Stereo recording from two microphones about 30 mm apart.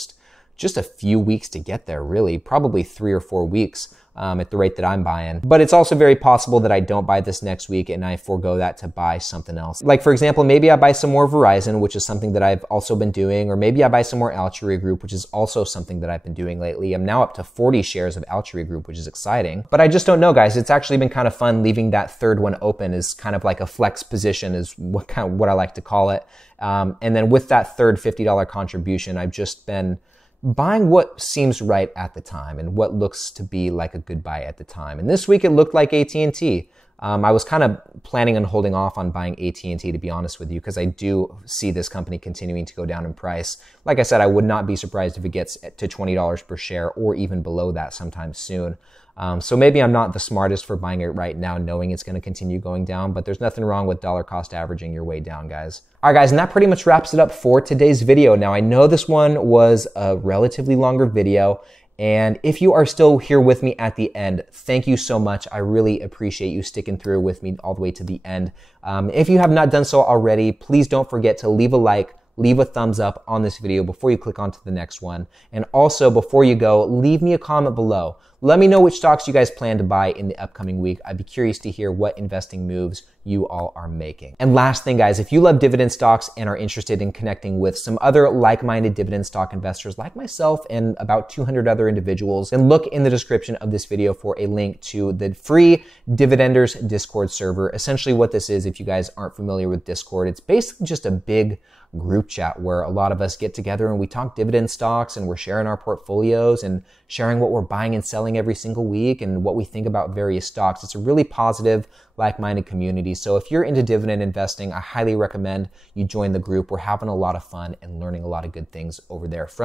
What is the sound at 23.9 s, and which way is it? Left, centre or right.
Speech, centre.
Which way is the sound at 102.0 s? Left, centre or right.
Centre.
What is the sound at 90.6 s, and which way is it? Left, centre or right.
Speech, centre.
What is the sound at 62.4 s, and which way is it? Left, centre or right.
Speech, centre.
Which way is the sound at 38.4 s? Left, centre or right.
Centre.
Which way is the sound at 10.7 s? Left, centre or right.
Left.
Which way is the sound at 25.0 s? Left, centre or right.
Left.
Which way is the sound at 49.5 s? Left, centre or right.
Left.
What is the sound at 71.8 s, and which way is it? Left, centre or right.
Speech, centre.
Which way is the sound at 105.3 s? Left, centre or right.
Right.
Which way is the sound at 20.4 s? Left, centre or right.
Centre.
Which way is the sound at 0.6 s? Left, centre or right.
Centre.